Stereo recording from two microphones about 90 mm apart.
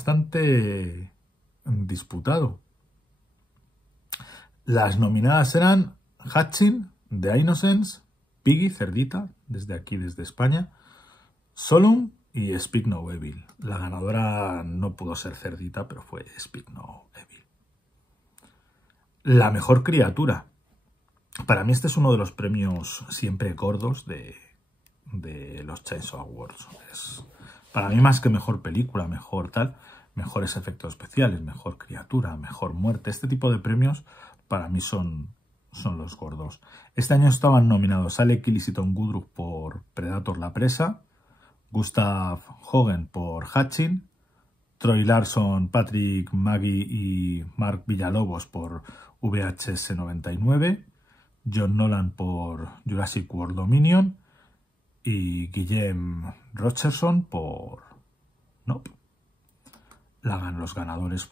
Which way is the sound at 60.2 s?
25° left (ahead or behind).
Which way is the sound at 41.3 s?
40° left (ahead or behind).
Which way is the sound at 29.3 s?
30° left (ahead or behind).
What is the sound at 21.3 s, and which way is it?
Speech, 30° left (ahead or behind).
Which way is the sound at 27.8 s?
25° left (ahead or behind).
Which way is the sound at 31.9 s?
40° left (ahead or behind).